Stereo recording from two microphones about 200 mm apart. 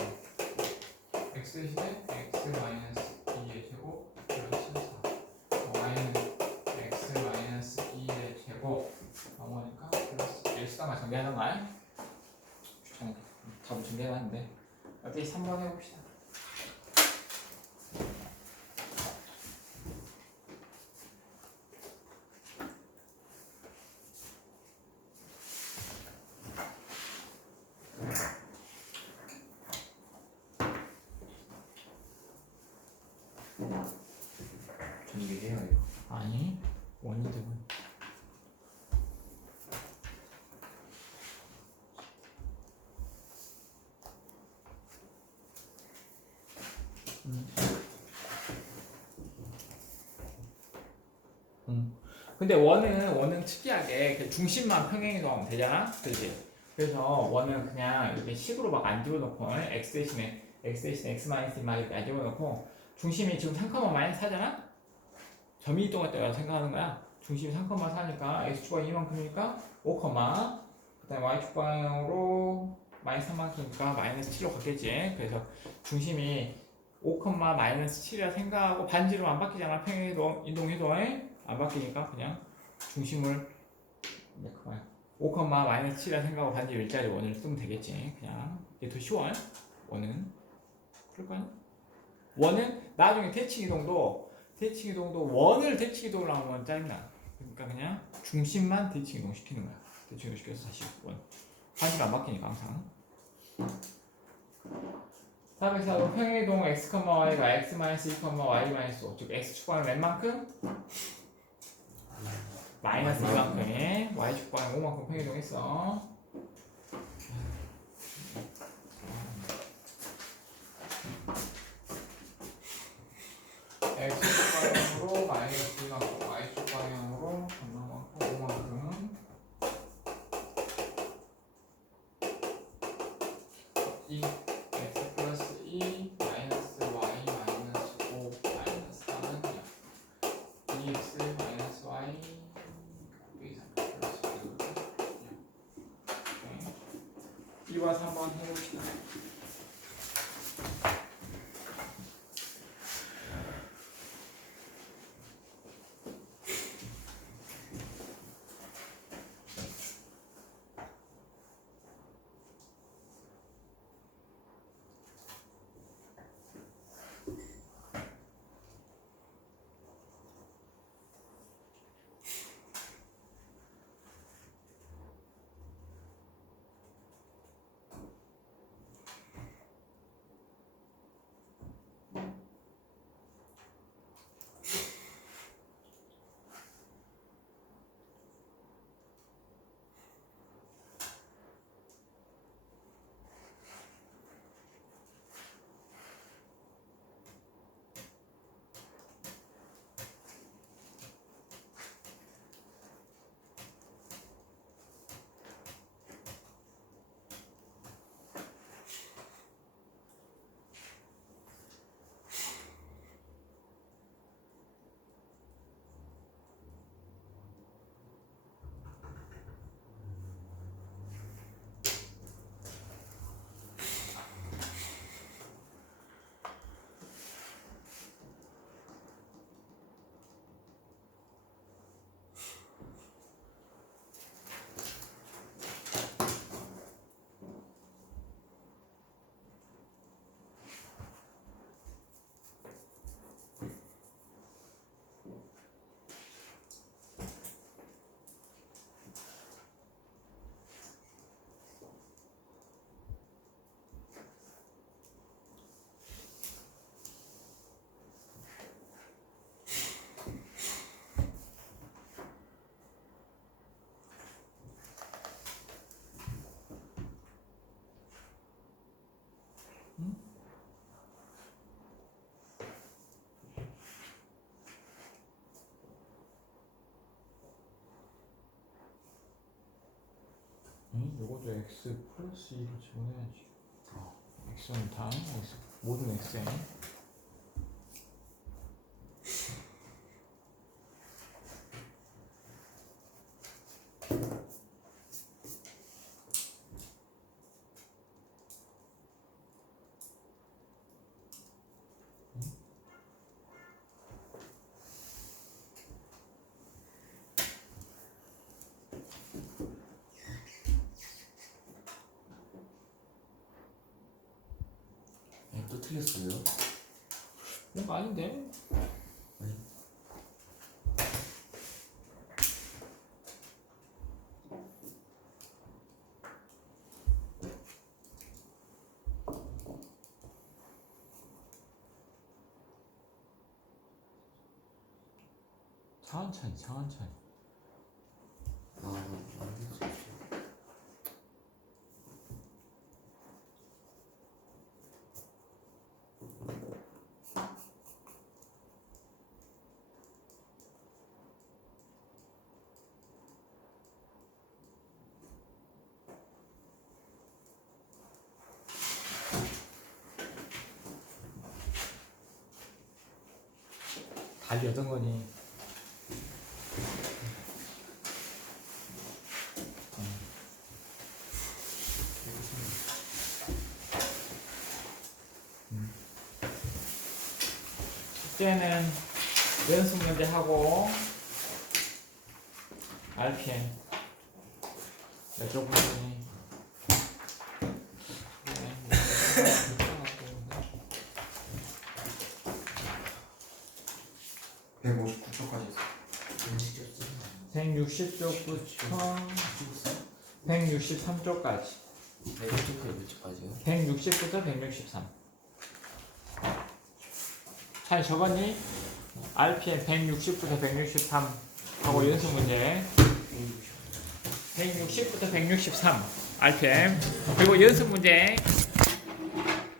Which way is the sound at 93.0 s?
40° left (ahead or behind).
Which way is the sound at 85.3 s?
35° left (ahead or behind).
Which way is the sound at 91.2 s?
40° left (ahead or behind).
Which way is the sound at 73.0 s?
35° left (ahead or behind).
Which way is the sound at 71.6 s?
35° left (ahead or behind).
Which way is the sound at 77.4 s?
40° left (ahead or behind).